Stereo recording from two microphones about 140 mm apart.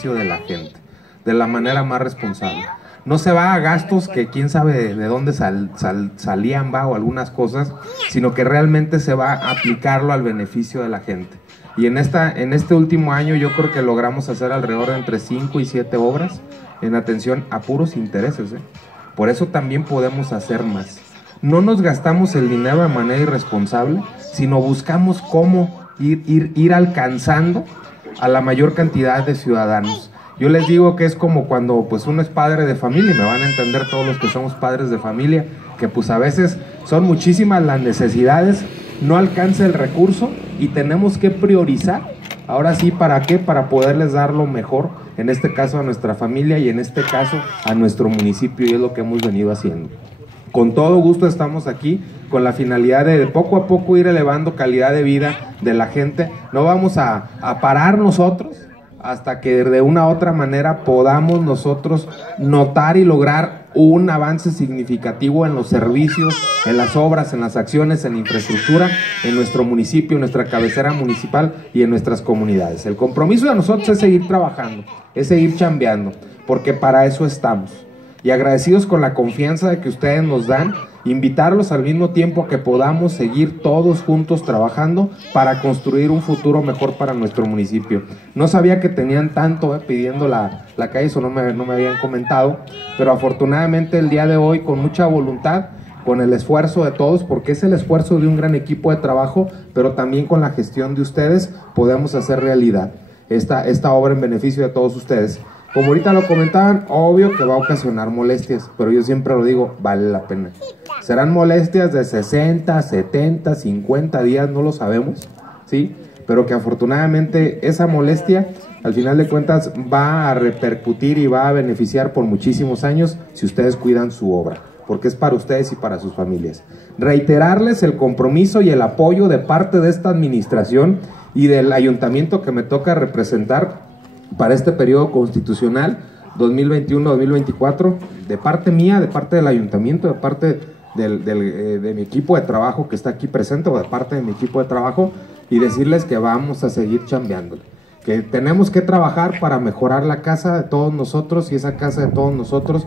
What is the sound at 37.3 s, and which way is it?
Speech, 20° left (ahead or behind).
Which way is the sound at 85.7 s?
25° left (ahead or behind).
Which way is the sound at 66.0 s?
65° left (ahead or behind).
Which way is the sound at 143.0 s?
25° left (ahead or behind).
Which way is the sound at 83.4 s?
5° right (ahead or behind).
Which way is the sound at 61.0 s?
20° left (ahead or behind).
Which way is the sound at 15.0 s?
5° right (ahead or behind).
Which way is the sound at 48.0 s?
30° left (ahead or behind).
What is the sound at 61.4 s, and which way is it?
Speech, 5° right (ahead or behind).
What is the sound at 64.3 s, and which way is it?
Speech, 20° left (ahead or behind).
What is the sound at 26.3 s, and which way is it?
Speech, centre (ahead or behind).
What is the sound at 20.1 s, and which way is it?
Speech, 20° left (ahead or behind).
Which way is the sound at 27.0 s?
25° left (ahead or behind).